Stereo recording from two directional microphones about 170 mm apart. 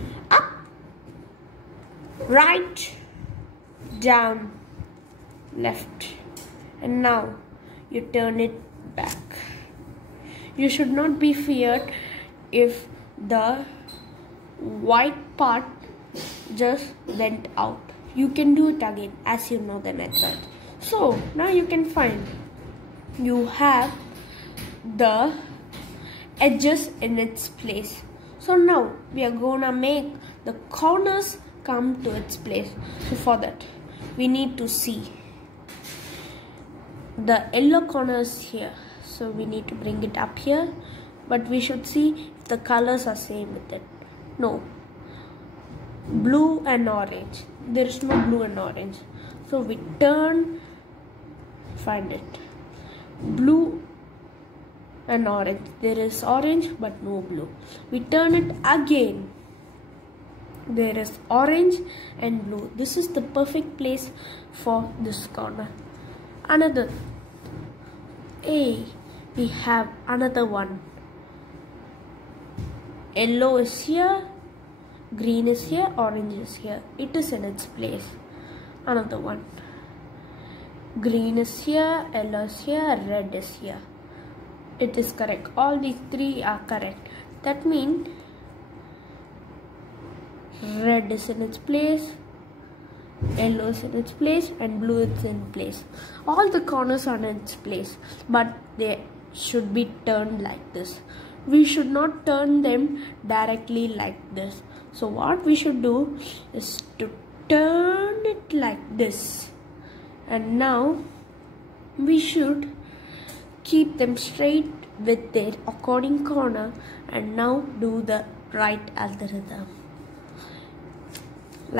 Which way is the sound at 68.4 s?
25° left (ahead or behind).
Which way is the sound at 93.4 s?
35° left (ahead or behind).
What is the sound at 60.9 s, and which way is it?
A woman's voice, 30° left (ahead or behind).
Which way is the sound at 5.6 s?
35° left (ahead or behind).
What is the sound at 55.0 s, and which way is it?
A woman's voice, 30° left (ahead or behind).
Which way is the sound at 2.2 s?
40° left (ahead or behind).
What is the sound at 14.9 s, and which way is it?
A woman's voice, 30° left (ahead or behind).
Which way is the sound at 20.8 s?
35° left (ahead or behind).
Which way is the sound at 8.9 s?
35° left (ahead or behind).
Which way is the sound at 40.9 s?
30° left (ahead or behind).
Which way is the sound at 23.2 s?
35° left (ahead or behind).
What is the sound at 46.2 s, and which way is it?
A woman's voice, 30° left (ahead or behind).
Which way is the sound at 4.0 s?
35° left (ahead or behind).